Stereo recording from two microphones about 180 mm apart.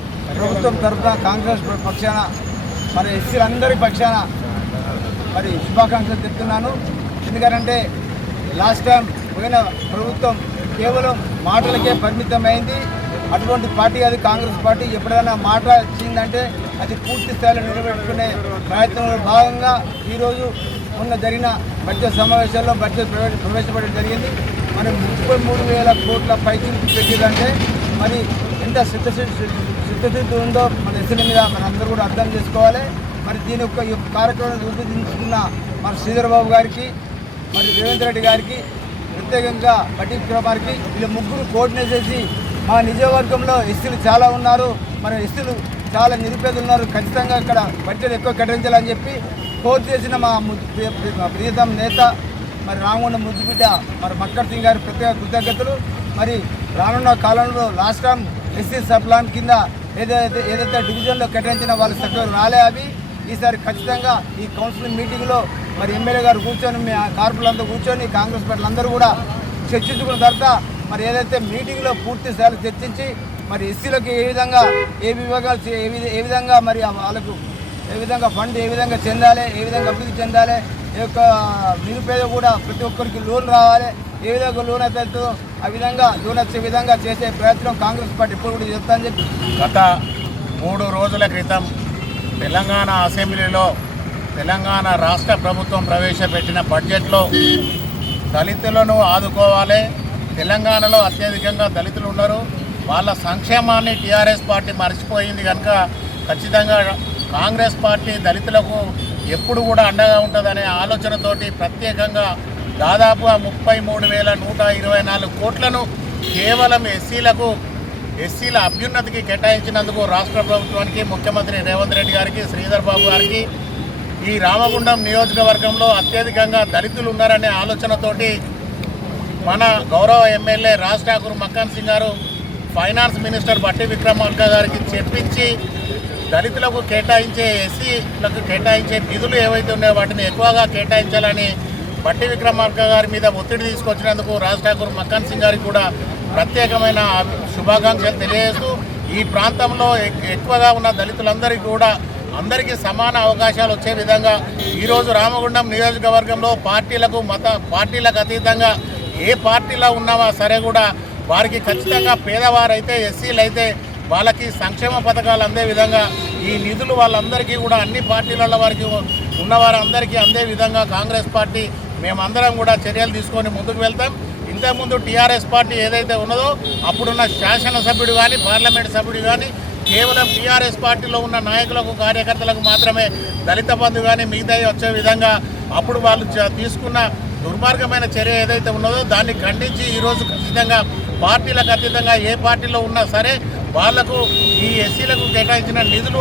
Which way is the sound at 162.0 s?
5° right (ahead or behind).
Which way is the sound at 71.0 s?
5° right (ahead or behind).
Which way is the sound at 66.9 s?
5° right (ahead or behind).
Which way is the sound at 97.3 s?
20° right (ahead or behind).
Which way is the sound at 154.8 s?
5° right (ahead or behind).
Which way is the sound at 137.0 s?
5° right (ahead or behind).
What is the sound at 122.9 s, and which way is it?
Speech, 25° right (ahead or behind).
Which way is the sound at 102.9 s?
5° right (ahead or behind).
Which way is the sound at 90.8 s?
5° right (ahead or behind).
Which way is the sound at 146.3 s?
5° right (ahead or behind).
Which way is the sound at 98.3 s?
5° right (ahead or behind).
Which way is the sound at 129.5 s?
10° right (ahead or behind).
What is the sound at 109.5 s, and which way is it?
Speech, 5° right (ahead or behind).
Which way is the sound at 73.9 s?
5° right (ahead or behind).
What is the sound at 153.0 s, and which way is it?
Speech, 5° right (ahead or behind).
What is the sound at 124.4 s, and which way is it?
Speech, 5° right (ahead or behind).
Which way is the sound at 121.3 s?
10° right (ahead or behind).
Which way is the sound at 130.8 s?
5° right (ahead or behind).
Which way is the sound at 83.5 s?
5° right (ahead or behind).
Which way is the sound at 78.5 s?
5° right (ahead or behind).